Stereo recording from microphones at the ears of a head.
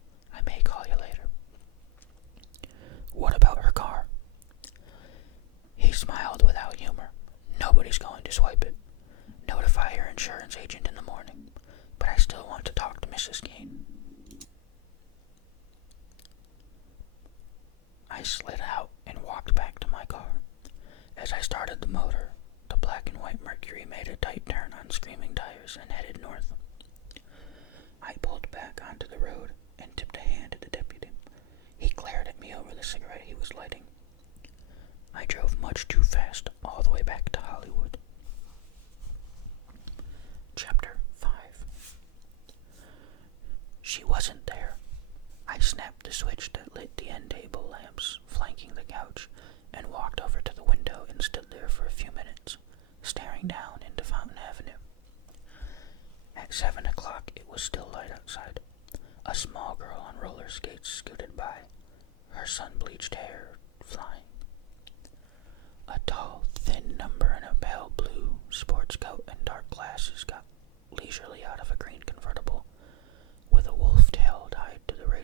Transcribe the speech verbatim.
I may call you later. What about her car? He smiled without humor. Nobody's going to swipe it. Notify your insurance agent in the morning. But I still want to talk to Missus Kane. I slid out and walked back to my car. As I started the motor, the black and white Mercury made a tight turn on screaming tires and headed north. I pulled back onto the road and tipped a hand at the deputy. He glared at me over the cigarette he was lighting. I drove much too fast all the way back to Hollywood. Chapter five. She wasn't there. I snapped the switch that lit the end table lamps flanking the couch and walked over to the window and stood there for a few minutes, staring down into Fountain Avenue. At seven o'clock, it was still light outside. A small girl on roller skates scooted by, her sun-bleached hair flying. A tall, thin number in a pale blue sports coat and dark glasses got leisurely out of a green convertible, with a wolf tail tied to the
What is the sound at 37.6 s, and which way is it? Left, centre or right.
Whispering, left.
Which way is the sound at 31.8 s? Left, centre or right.
Right.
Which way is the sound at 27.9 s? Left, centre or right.
Right.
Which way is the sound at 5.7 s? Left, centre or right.
Left.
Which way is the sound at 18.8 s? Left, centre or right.
Left.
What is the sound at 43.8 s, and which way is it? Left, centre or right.
Whispering, right.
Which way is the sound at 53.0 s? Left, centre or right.
Right.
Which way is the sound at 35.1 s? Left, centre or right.
Left.